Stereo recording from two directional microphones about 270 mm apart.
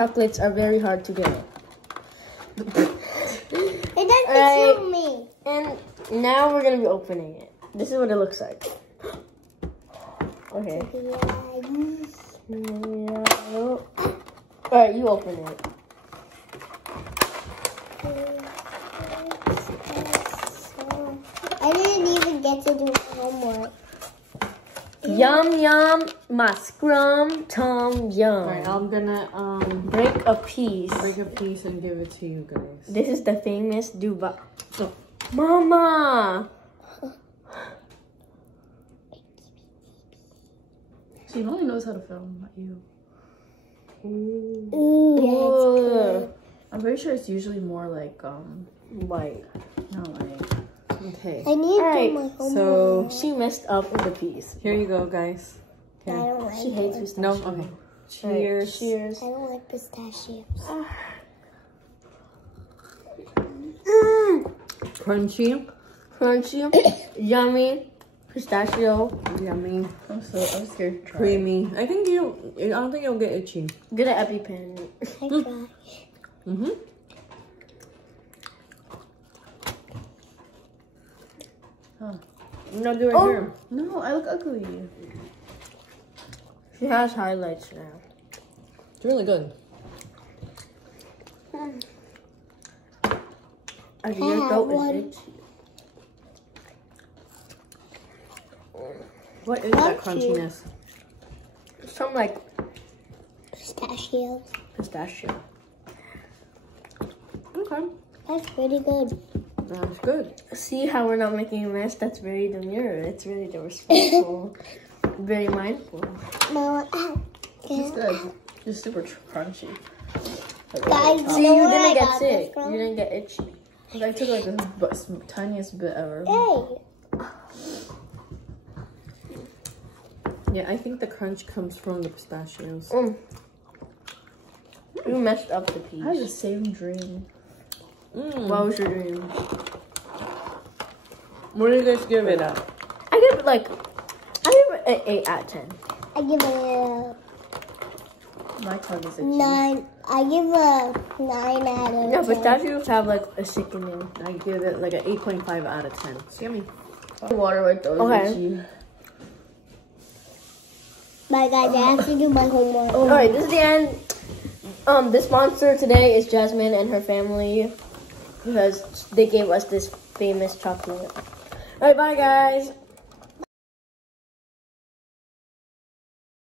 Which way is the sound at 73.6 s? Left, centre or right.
Centre.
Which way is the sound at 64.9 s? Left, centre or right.
Centre.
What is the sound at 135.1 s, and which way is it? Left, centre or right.
A woman's voice, centre.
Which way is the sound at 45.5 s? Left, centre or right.
Centre.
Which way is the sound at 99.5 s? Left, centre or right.
Centre.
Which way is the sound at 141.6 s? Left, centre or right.
Centre.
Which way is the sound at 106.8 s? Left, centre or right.
Centre.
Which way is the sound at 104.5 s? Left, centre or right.
Centre.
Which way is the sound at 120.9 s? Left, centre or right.
Centre.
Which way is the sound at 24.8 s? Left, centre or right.
Centre.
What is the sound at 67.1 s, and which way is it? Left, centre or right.
Speech, centre.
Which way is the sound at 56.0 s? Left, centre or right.
Left.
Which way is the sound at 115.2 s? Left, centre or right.
Centre.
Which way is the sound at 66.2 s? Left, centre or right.
Centre.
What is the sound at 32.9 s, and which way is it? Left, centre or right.
A woman's voice, centre.